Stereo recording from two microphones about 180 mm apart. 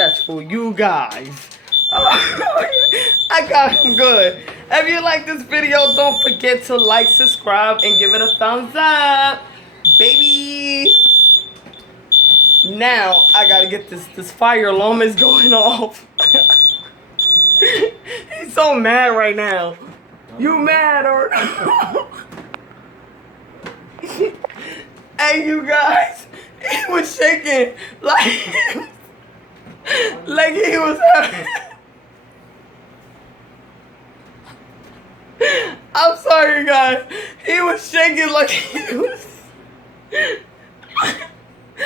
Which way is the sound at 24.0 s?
45° right (ahead or behind).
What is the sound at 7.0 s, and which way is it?
Speech, 20° left (ahead or behind).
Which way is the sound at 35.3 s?
10° right (ahead or behind).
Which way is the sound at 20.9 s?
55° right (ahead or behind).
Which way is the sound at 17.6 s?
Centre (ahead or behind).